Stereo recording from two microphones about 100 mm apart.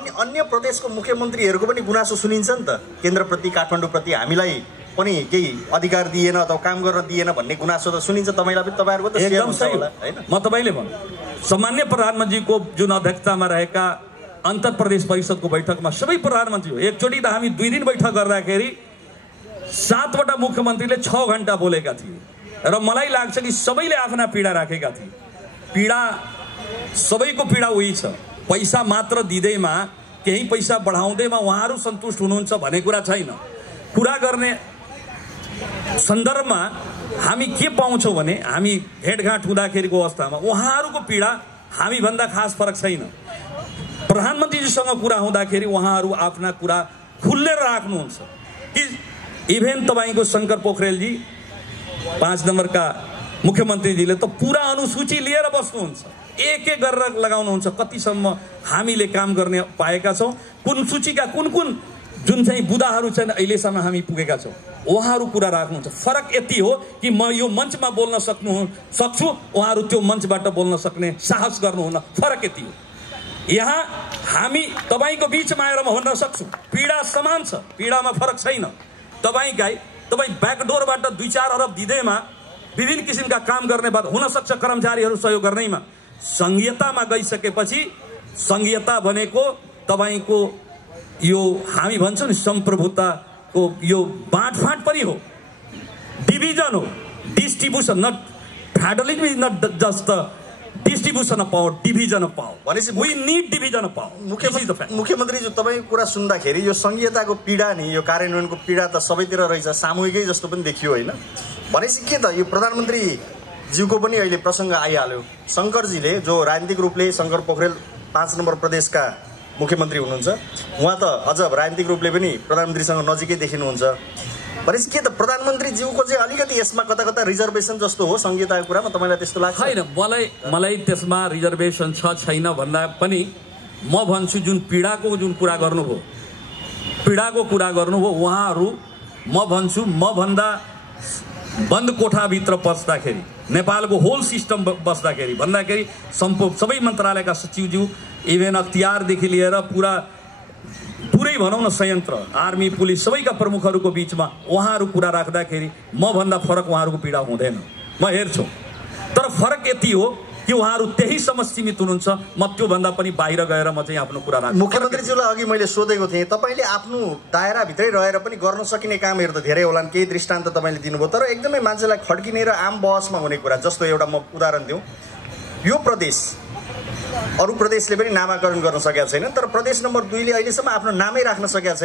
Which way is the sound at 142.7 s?
30° right (ahead or behind).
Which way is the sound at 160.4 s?
30° right (ahead or behind).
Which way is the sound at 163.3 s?
30° right (ahead or behind).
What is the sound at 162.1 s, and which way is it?
A man's voice, 30° left (ahead or behind).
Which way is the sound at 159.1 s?
30° right (ahead or behind).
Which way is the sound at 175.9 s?
30° right (ahead or behind).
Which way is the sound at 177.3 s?
30° right (ahead or behind).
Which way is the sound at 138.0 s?
25° left (ahead or behind).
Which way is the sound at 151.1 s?
25° right (ahead or behind).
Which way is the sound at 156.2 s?
25° right (ahead or behind).